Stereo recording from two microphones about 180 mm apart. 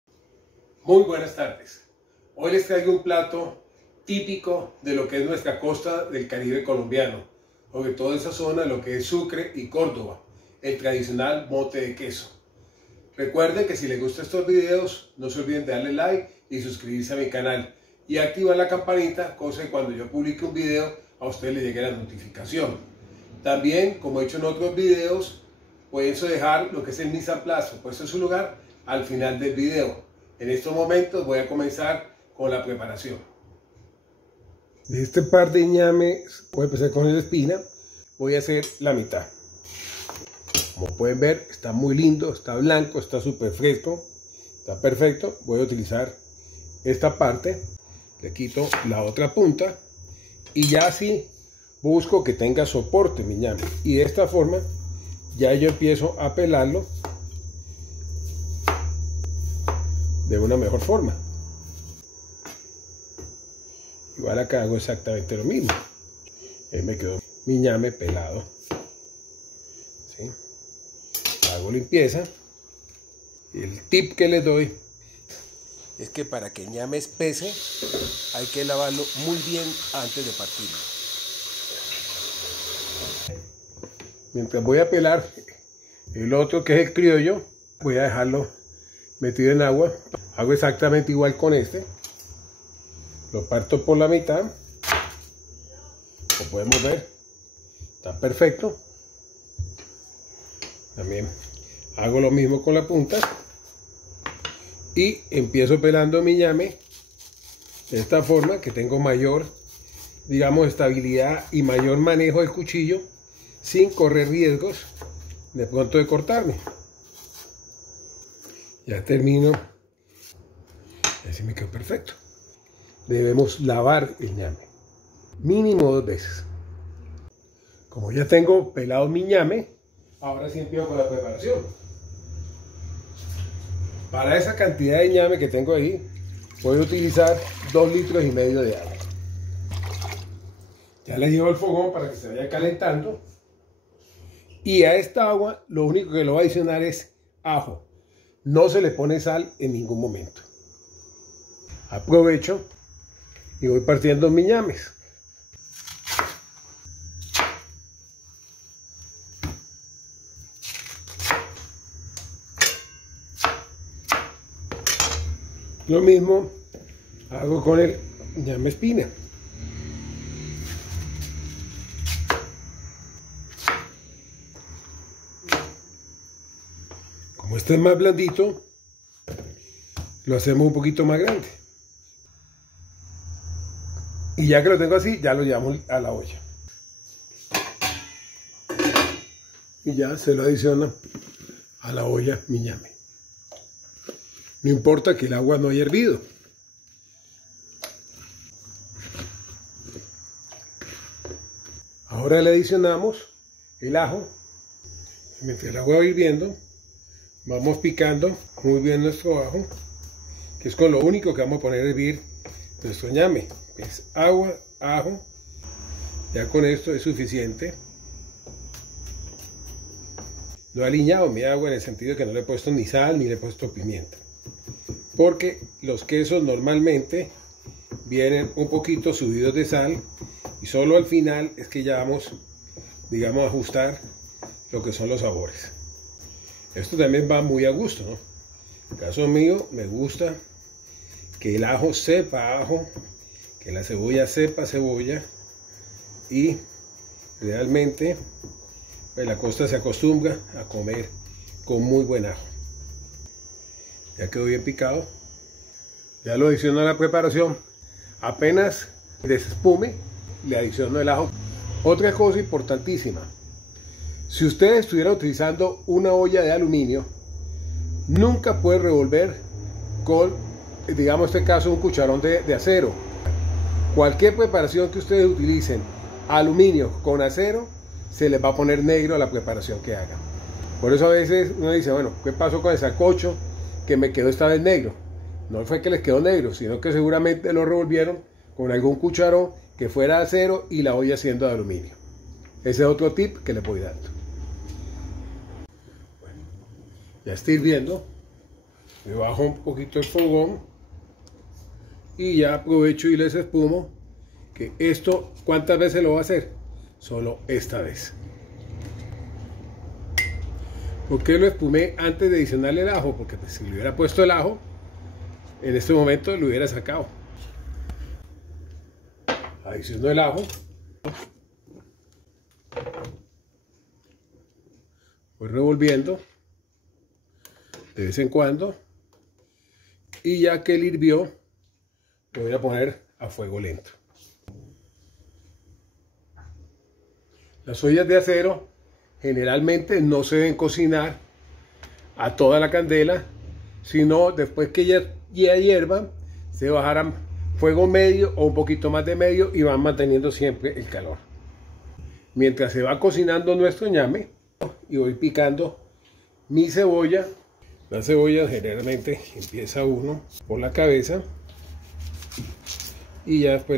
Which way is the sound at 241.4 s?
70° right (ahead or behind).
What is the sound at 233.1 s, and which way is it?
Speech, 85° right.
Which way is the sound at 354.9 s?
35° left (ahead or behind).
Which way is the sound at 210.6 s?
85° right.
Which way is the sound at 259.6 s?
20° left (ahead or behind).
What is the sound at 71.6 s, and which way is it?
Speech, 40° left (ahead or behind).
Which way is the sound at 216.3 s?
75° right (ahead or behind).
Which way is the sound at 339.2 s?
25° left (ahead or behind).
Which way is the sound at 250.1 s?
85° right.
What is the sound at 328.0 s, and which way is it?
Speech, 60° left (ahead or behind).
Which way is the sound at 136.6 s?
25° left (ahead or behind).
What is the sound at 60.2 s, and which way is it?
Speech, 40° left (ahead or behind).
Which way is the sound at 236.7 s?
75° right (ahead or behind).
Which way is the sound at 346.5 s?
10° left (ahead or behind).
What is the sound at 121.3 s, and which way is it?
Speech, 55° left (ahead or behind).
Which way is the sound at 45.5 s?
30° left (ahead or behind).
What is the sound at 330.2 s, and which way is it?
Speech, 55° left (ahead or behind).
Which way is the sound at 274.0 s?
25° left (ahead or behind).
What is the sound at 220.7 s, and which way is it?
Speech, 75° right (ahead or behind).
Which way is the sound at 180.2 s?
55° left (ahead or behind).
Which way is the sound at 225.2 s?
75° right (ahead or behind).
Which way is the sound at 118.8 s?
55° left (ahead or behind).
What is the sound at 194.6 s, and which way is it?
Speech, 60° left (ahead or behind).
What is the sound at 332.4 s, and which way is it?
Speech, 35° left (ahead or behind).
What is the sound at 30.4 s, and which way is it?
A man's voice, centre (ahead or behind).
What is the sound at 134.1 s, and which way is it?
Speech, 60° left (ahead or behind).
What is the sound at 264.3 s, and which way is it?
Speech, 25° left (ahead or behind).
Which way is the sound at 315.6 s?
55° left (ahead or behind).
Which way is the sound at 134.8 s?
40° left (ahead or behind).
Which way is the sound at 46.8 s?
20° left (ahead or behind).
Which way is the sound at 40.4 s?
20° left (ahead or behind).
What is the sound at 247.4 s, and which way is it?
Speech, 75° right (ahead or behind).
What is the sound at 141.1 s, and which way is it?
Speech, 40° left (ahead or behind).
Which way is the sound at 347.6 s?
Centre (ahead or behind).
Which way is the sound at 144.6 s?
40° left (ahead or behind).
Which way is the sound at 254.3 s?
70° right (ahead or behind).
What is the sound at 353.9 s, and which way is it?
Speech, 15° left (ahead or behind).